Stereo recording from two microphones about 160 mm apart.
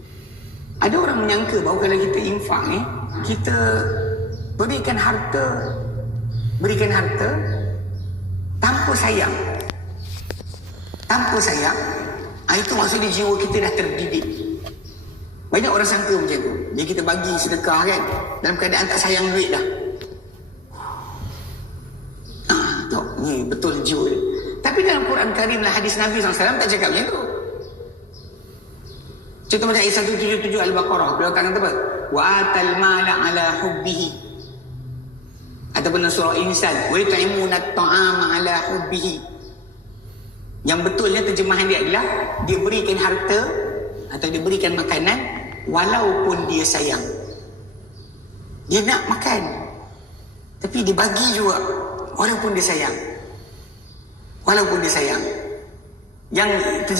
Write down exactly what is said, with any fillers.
Ada orang menyangka bahawa kalau kita infak ni, kita berikan harta, berikan harta tanpa sayang. Tanpa sayang, itu maksudnya jiwa kita dah terdidik. Banyak orang sangka macam tu. Bila kita bagi sedekah kan, dalam keadaan tak sayang duit dah. Ah, tu, ni betul jiwa dia. Tapi dalam Quran Karim dan hadis Nabi sallallahu alaihi wasallam tak cakap macam tu. Contoh macam ayat seratus tujuh puluh tujuh Al-Baqarah, beliau kata apa? Wa atal mala ala hubbihi. Ataupun surah Insan, wa yut'imuna at-ta'ama ala hubbihi. Yang betulnya terjemahan dia adalah dia berikan harta atau dia berikan makanan walaupun dia sayang. Dia nak makan, tapi dia bagi juga walaupun dia sayang. Walaupun dia sayang. Yang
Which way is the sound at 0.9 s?
40° left (ahead or behind).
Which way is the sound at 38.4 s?
45° left (ahead or behind).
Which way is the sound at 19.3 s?
30° left (ahead or behind).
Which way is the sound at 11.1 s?
20° left (ahead or behind).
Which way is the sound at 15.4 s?
50° left (ahead or behind).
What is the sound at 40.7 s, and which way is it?
Music, 45° left (ahead or behind).